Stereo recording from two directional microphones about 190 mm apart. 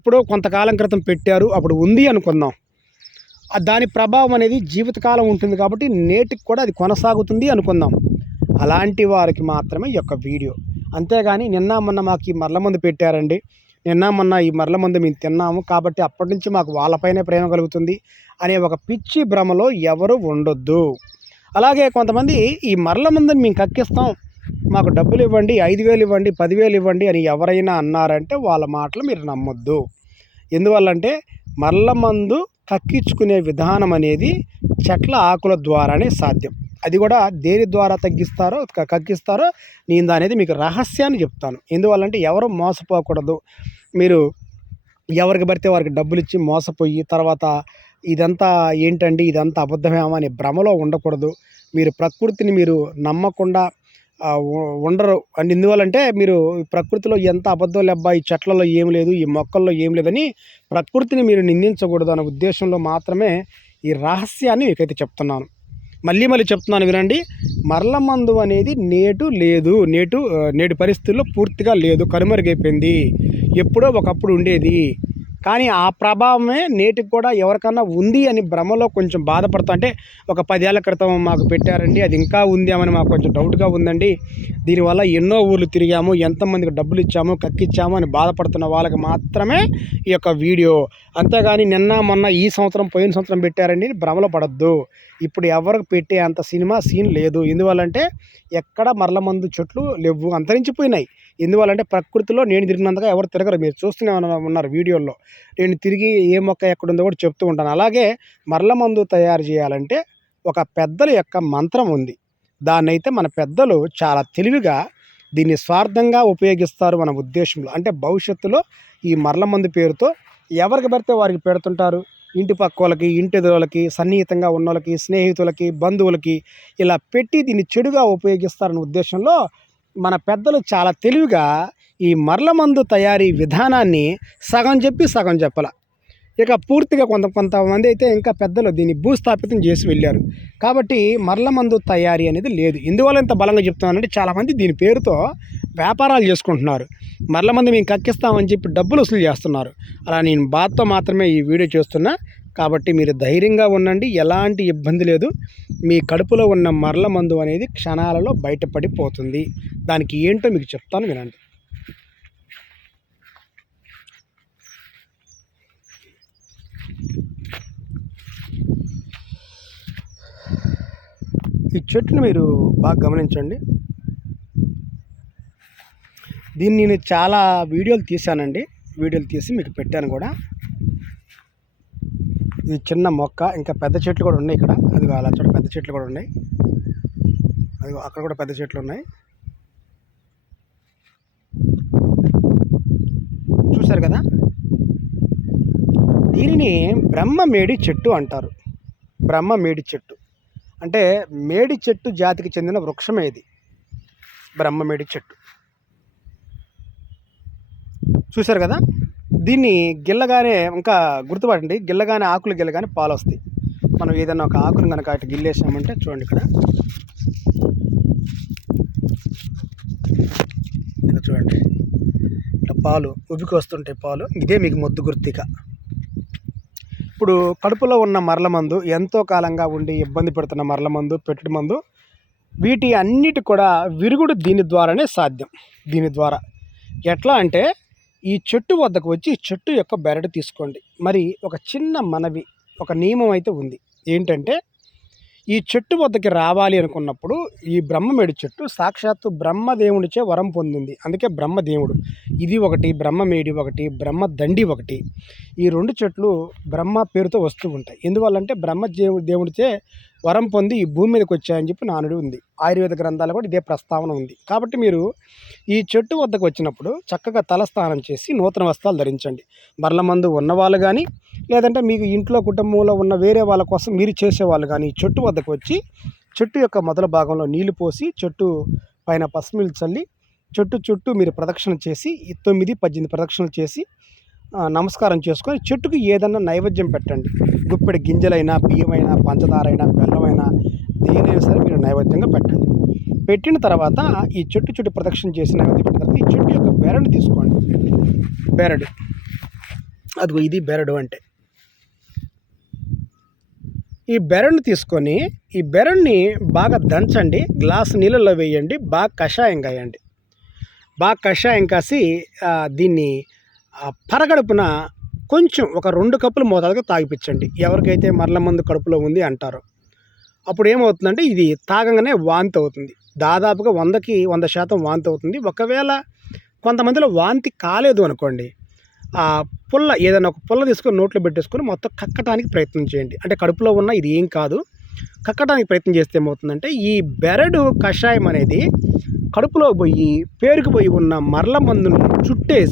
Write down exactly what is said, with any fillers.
ఎప్పుడో కొంతకాలం క్రితం పెట్టారు, అప్పుడు ఉంది అనుకుందాం. దాని ప్రభావం అనేది జీవితకాలం ఉంటుంది కాబట్టి నేటికి కూడా అది కొనసాగుతుంది అనుకుందాం. అలాంటి వారికి మాత్రమే ఈ యొక్క వీడియో. అంతేగాని నిన్న మొన్న మాకు ఈ మరల మందు పెట్టారండి, నిన్న మొన్న ఈ మరల మందు మేము తిన్నాము కాబట్టి అప్పటి నుంచి మాకు వాళ్ళపైనే ప్రేమ కలుగుతుంది అనే ఒక పిచ్చి భ్రమలో ఎవరు ఉండొద్దు. అలాగే కొంతమంది ఈ మరల మందుని మేము కక్కిస్తాం, మాకు డబ్బులు ఇవ్వండి, ఐదు వేలు ఇవ్వండి, పదివేలు ఇవ్వండి అని ఎవరైనా అన్నారంటే వాళ్ళ మాటలు మీరు నమ్మొద్దు. ఎందువల్లంటే మరల మందు కక్కించుకునే విధానం అనేది చెట్ల ఆకుల ద్వారానే సాధ్యం. అది కూడా దేని ద్వారా తగ్గిస్తారో కక్కిస్తారో నేను అనేది మీకు రహస్యాన్ని చెప్తాను. ఎందువల్లంటే ఎవరు మోసపోకూడదు. మీరు ఎవరికి పడితే వారికి డబ్బులు ఇచ్చి మోసపోయి తర్వాత ఇదంతా ఏంటండి ఇదంతా అబద్ధమేమో అనే భ్రమలో ఉండకూడదు. మీరు ప్రకృతిని మీరు నమ్మకుండా ఉండరు. అండ్ ఎందువల్లంటే మీరు ప్రకృతిలో ఎంత అబద్ధం లెబ్బా, ఈ చెట్లలో ఏం లేదు, ఈ మొక్కల్లో ఏం లేదని ప్రకృతిని మీరు నిందించకూడదు అనే ఉద్దేశంలో మాత్రమే ఈ రహస్యాన్ని మీకైతే చెప్తున్నాను. మళ్ళీ మళ్ళీ చెప్తున్నాను వినండి. మరల మందు అనేది నేటు లేదు, నేటు నేటి పరిస్థితుల్లో పూర్తిగా లేదు, కనుమరుగైపోయింది. ఎప్పుడో ఒకప్పుడు ఉండేది. కానీ ఆ ప్రభావమే నేటికి కూడా ఎవరికన్నా ఉంది అని భ్రమలో కొంచెం బాధపడతా. అంటే ఒక పదేళ్ల క్రితం మాకు పెట్టారండి, అది ఇంకా ఉందేమని మాకు కొంచెం డౌట్గా ఉందండి, దీనివల్ల ఎన్నో ఊర్లు తిరిగాము, ఎంతమందికి డబ్బులు ఇచ్చాము, కక్కిచ్చాము అని బాధపడుతున్న వాళ్ళకి మాత్రమే ఈ యొక్క వీడియో. అంతేగాని నిన్న మొన్న ఈ సంవత్సరం పోయిన సంవత్సరం పెట్టారండి భ్రమలో పడద్దు. ఇప్పుడు ఎవరికి పెట్టే అంత సినిమా సీన్ లేదు. ఎందువల్లంటే ఎక్కడ మరల మందు చెట్లు లేవు, అంతరించిపోయినాయి. ఎందువల్లంటే ప్రకృతిలో నేను తిరిగినంతగా ఎవరు తిరగరు. మీరు చూస్తూనే ఉన్నారు వీడియోల్లో, నేను తిరిగి ఏ మొక్క ఎక్కడుందో కూడా చెప్తూ ఉంటాను. అలాగే మరల మందు తయారు చేయాలంటే ఒక పెద్దల యొక్క మంత్రం ఉంది. దాన్ని అయితే మన పెద్దలు చాలా తెలివిగా దీన్ని స్వార్థంగా ఉపయోగిస్తారు మన ఉద్దేశంలో. అంటే భవిష్యత్తులో ఈ మరల మందు పేరుతో ఎవరికి పడితే వారికి పెడుతుంటారు. ఇంటి పక్క వాళ్ళకి, ఇంటి ఎదురులకి, సన్నిహితంగా ఉన్న వాళ్ళకి, స్నేహితులకి, బంధువులకి ఇలా పెట్టి దీన్ని చెడుగా ఉపయోగిస్తారనే ఉద్దేశంలో మన పెద్దలు చాలా తెలివిగా ఈ మరల మందు తయారీ విధానాన్ని సగం చెప్పి సగం చెప్పాల. ఇక పూర్తిగా కొంత కొంతమంది అయితే ఇంకా పెద్దలు దీన్ని భూస్థాపితం చేసి వెళ్ళారు. కాబట్టి మరల మందు తయారీ అనేది లేదు. ఎందువల్ల ఇంత బలంగా చెప్తున్నానంటే చాలామంది దీని పేరుతో వ్యాపారాలు చేసుకుంటున్నారు. మరల మంది మేము కక్కిస్తామని చెప్పి డబ్బులు వసూలు చేస్తున్నారు. అలా నేను బాధతో మాత్రమే ఈ వీడియో చేస్తున్నా. కాబట్టి మీరు ధైర్యంగా ఉండండి, ఎలాంటి ఇబ్బంది లేదు. మీ కడుపులో ఉన్న మరల మందు అనేది క్షణాలలో బయటపడిపోతుంది. దానికి ఏంటో మీకు చెప్తాను వినండి. ఈ చెట్టును మీరు బాగా గమనించండి. దీన్ని నేను చాలా వీడియోలు తీశానండి, వీడియోలు తీసి మీకు పెట్టాను కూడా. ఇది చిన్న మొక్క, ఇంకా పెద్ద చెట్లు కూడా ఉన్నాయి ఇక్కడ. అది అలా చూడ పెద్ద చెట్లు కూడా ఉన్నాయి, అది అక్కడ కూడా పెద్ద చెట్లు ఉన్నాయి. చూసారు కదా, దీనిని బ్రహ్మమేడి చెట్టు అంటారు. బ్రహ్మమేడి చెట్టు అంటే మేడి చెట్టు జాతికి చెందిన వృక్షమే ఇది, బ్రహ్మమేడి చెట్టు. చూసారు కదా, దీన్ని గిల్లగానే ఇంకా గుర్తుపడండి, గిల్లగానే ఆకులు గిల్లగానే పాలు వస్తాయి. మనం ఏదైనా ఒక ఆకును కనుక అటు గిల్లేసామంటే చూడండి, ఇక్కడ ఇక్కడ చూడండి, ఇట్లా పాలు ఉబికి వస్తుంటాయి పాలు. ఇదే మీకు మొద్దు గుర్తిక. ఇప్పుడు కడుపులో ఉన్న మరల మందు, ఎంతో కాలంగా ఉండి ఇబ్బంది పెడుతున్న మరల మందు, పెట్టుడు మందు, వీటి అన్నిటి కూడా విరుగుడు దీని ద్వారానే సాధ్యం. దీని ద్వారా ఎట్లా అంటే, ఈ చెట్టు వద్దకు వచ్చి చెట్టు యొక్క బెరడు తీసుకోండి. మరి ఒక చిన్న మనవి, ఒక నియమం అయితే ఉంది. ఏంటంటే, ఈ చెట్టు వద్దకి రావాలి అనుకున్నప్పుడు ఈ బ్రహ్మమేడి చెట్టు సాక్షాత్తు బ్రహ్మదేవుడిచే వరం పొందింది. అందుకే బ్రహ్మదేవుడు. ఇది ఒకటి, బ్రహ్మమేడి ఒకటి, బ్రహ్మదండి ఒకటి. ఈ రెండు చెట్లు బ్రహ్మ పేరుతో వస్తూ ఉంటాయి. ఎందువల్లంటే బ్రహ్మదేవుడు దేవుడిచే వరం పొంది ఈ భూమి మీదకి వచ్చాయని చెప్పి నానుడి ఉంది. ఆయుర్వేద గ్రంథాలు కూడా ఇదే ప్రస్తావన ఉంది. కాబట్టి మీరు ఈ చెట్టు వద్దకు వచ్చినప్పుడు చక్కగా తలస్నానం చేసి నూతన వస్త్రాలు ధరించండి. మరల మందు ఉన్నవాళ్ళు కానీ, లేదంటే మీకు ఇంట్లో కుటుంబంలో ఉన్న వేరే వాళ్ళ కోసం మీరు చేసేవాళ్ళు కానీ ఈ చెట్టు వద్దకు వచ్చి చెట్టు యొక్క మొదల భాగంలో నీళ్లు పోసి చెట్టు పైన పసుపులు చల్లి చెట్టు చుట్టూ మీరు ప్రదక్షిణ చేసి తొమ్మిది పద్దెనిమిది ప్రదక్షిణలు చేసి నమస్కారం చేసుకొని చెట్టుకు ఏదన్నా నైవేద్యం పెట్టండి. గుప్పెడి గింజలైనా, బియ్యమైనా, పంచదారైనా, బెల్లమైనా, దేనైనా సరే మీరు నైవేద్యంగా పెట్టండి. పెట్టిన తర్వాత ఈ చెట్టు చుట్టూ ప్రదక్షిణ చేసి నైవేద్యం పెట్టిన తర్వాత ఈ చెట్టు యొక్క బెరడు తీసుకోండి. బెరడు, అదిగో ఇది బెరడు అంటే. ఈ బెరడుని తీసుకొని ఈ బెరడుని బాగా దంచండి, గ్లాసు నీళ్ళల్లో వేయండి, బాగా కషాయం కాయండి. బాగా కషాయం కాసి దీన్ని పరగడుపున కొంచెం ఒక రెండు కప్పులు మోతాదుగా తాగిపించండి. ఎవరికైతే మరల మందు కడుపులో ఉంది అంటారో అప్పుడు ఏమవుతుందంటే, ఇది తాగంగానే వాంతి అవుతుంది. దాదాపుగా వందకి వంద శాతం వాంతి అవుతుంది. ఒకవేళ కొంతమందిలో వాంతి కాలేదు అనుకోండి, ఆ పుల్ల ఏదైనా ఒక పుల్ల తీసుకొని నోట్లో పెట్టేసుకొని మొత్తం కక్కటానికి ప్రయత్నం చేయండి. అంటే కడుపులో ఉన్న ఇది ఏం కాదు, కక్కటానికి ప్రయత్నం చేస్తే ఏమవుతుందంటే, ఈ బెరడు కషాయం అనేది కడుపులో పోయి పేరుకుపోయి ఉన్న మరల మందును చుట్టేసి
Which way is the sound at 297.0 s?
10° right (ahead or behind).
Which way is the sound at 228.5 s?
15° right (ahead or behind).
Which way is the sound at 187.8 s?
15° right (ahead or behind).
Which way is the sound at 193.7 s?
10° right (ahead or behind).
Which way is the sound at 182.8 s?
15° right (ahead or behind).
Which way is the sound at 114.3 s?
5° right (ahead or behind).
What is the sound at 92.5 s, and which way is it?
Speech, 20° right (ahead or behind).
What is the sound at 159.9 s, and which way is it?
Speech, 5° left (ahead or behind).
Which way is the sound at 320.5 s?
5° right (ahead or behind).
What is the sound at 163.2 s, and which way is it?
Duck, 15° left (ahead or behind).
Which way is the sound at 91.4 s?
15° right (ahead or behind).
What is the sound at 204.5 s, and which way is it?
Speech, 10° right (ahead or behind).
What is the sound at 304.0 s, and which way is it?
Speech, 5° right (ahead or behind).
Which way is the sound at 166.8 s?
5° left (ahead or behind).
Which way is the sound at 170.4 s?
10° right (ahead or behind).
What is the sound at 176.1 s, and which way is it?
Speech, 10° right (ahead or behind).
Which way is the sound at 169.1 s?
Centre (ahead or behind).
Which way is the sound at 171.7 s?
15° right (ahead or behind).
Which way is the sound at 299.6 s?
10° right (ahead or behind).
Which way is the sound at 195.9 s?
10° right (ahead or behind).